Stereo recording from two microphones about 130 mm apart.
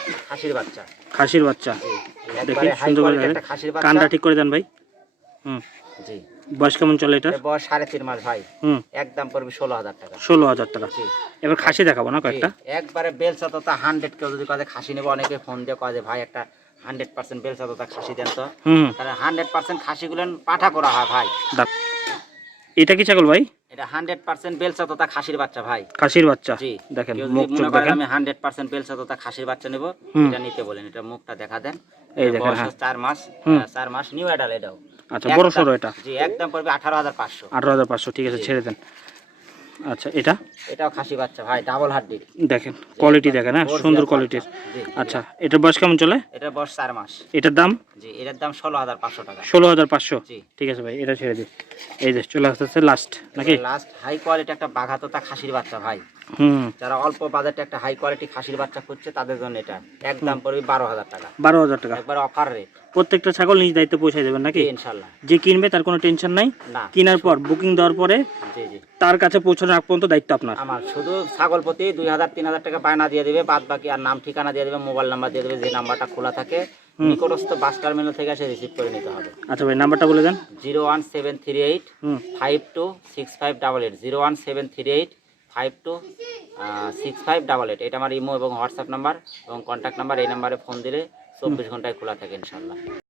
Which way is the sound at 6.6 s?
15° right (ahead or behind).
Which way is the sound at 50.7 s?
5° left (ahead or behind).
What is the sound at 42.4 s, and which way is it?
Speech, 5° right (ahead or behind).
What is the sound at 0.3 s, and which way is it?
Speech, 5° right (ahead or behind).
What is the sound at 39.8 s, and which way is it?
Speech, 10° right (ahead or behind).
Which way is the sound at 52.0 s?
10° right (ahead or behind).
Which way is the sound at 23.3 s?
5° right (ahead or behind).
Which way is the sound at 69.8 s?
20° right (ahead or behind).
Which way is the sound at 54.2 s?
10° right (ahead or behind).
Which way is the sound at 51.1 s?
15° left (ahead or behind).